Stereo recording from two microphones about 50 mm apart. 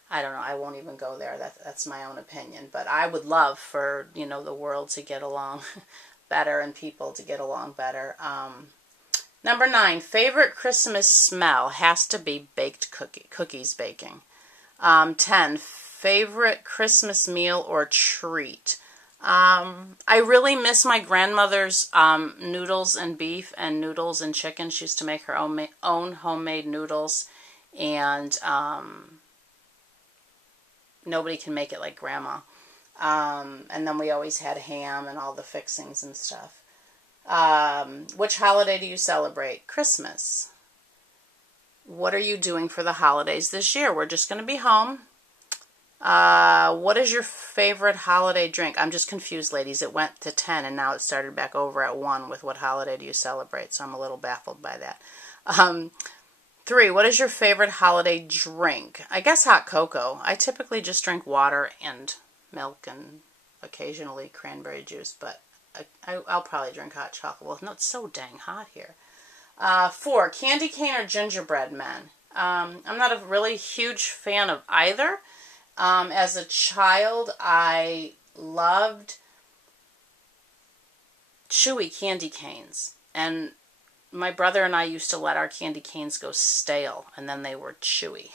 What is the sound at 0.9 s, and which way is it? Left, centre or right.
Speech, right.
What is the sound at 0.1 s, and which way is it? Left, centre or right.
A woman's voice, right.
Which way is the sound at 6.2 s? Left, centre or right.
Right.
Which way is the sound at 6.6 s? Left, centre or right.
Right.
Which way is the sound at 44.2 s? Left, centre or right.
Right.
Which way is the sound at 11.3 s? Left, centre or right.
Right.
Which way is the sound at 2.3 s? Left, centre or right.
Right.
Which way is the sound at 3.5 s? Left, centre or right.
Centre.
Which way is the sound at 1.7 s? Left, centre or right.
Right.